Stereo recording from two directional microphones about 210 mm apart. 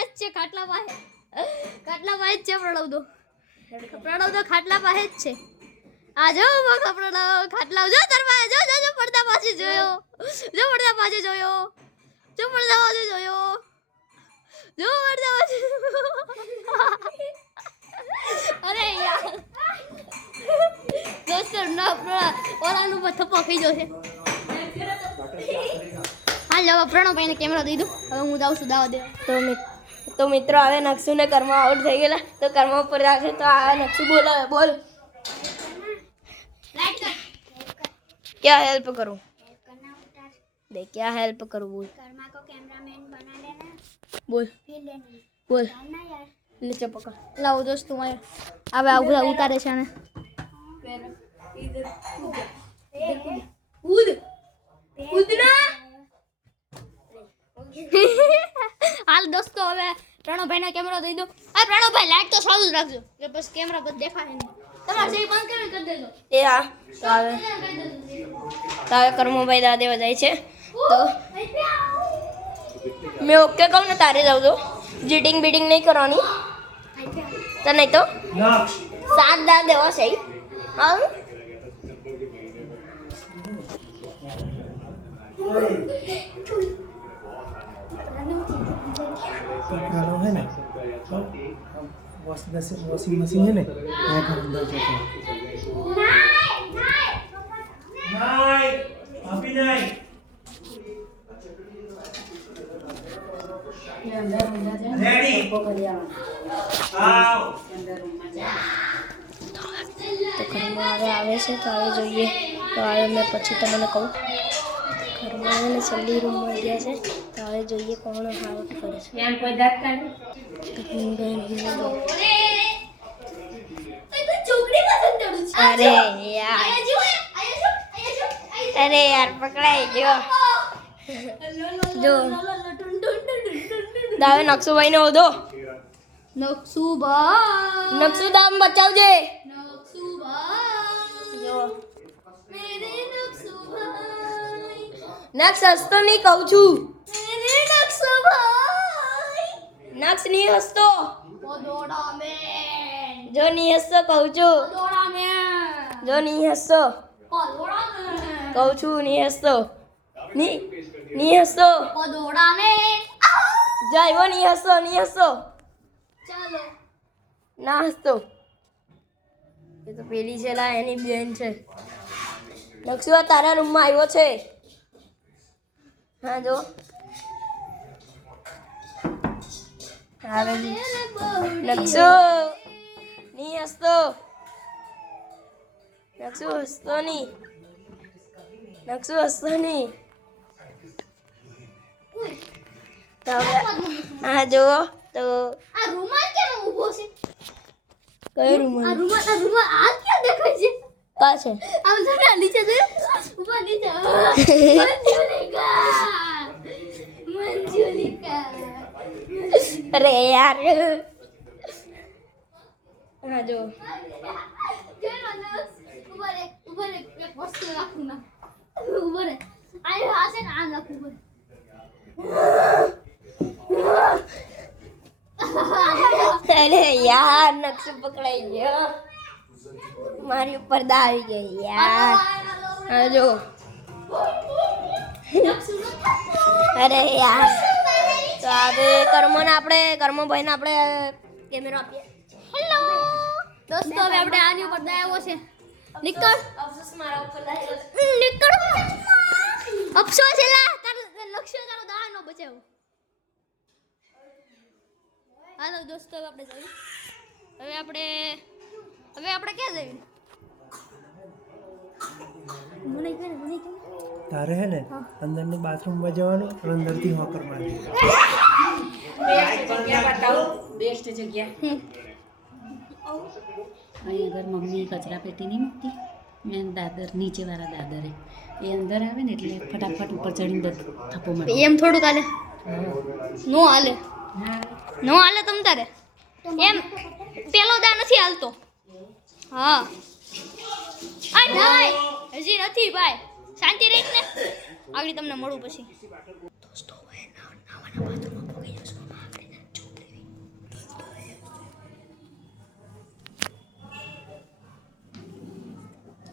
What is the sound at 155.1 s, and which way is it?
Child singing, 40° right (ahead or behind).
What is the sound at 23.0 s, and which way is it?
A woman's voice, 55° left (ahead or behind).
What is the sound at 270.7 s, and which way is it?
A woman's voice, 40° right (ahead or behind).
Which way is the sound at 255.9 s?
5° right (ahead or behind).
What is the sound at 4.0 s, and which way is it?
A woman's voice, 45° left (ahead or behind).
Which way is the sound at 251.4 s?
50° left (ahead or behind).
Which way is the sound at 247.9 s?
30° right (ahead or behind).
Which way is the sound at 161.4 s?
5° right (ahead or behind).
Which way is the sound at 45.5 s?
45° left (ahead or behind).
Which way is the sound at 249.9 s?
45° left (ahead or behind).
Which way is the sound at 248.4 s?
45° right (ahead or behind).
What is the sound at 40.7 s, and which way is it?
Speech, 5° right (ahead or behind).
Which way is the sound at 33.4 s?
5° left (ahead or behind).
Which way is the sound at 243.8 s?
30° right (ahead or behind).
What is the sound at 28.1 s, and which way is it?
Speech, 15° left (ahead or behind).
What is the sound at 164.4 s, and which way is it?
A woman's voice, 15° right (ahead or behind).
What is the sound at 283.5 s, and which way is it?
Speech, 35° right (ahead or behind).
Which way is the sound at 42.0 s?
25° right (ahead or behind).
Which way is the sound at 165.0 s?
10° right (ahead or behind).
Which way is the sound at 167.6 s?
10° right (ahead or behind).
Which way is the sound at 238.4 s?
Centre (ahead or behind).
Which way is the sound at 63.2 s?
35° left (ahead or behind).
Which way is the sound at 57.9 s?
55° left (ahead or behind).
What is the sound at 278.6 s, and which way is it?
A woman's voice, 45° right (ahead or behind).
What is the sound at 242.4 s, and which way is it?
Babbling, 5° right (ahead or behind).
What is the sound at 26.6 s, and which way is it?
Clapping, 55° left (ahead or behind).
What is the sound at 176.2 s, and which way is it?
A woman's voice, 10° right (ahead or behind).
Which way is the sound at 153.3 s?
30° left (ahead or behind).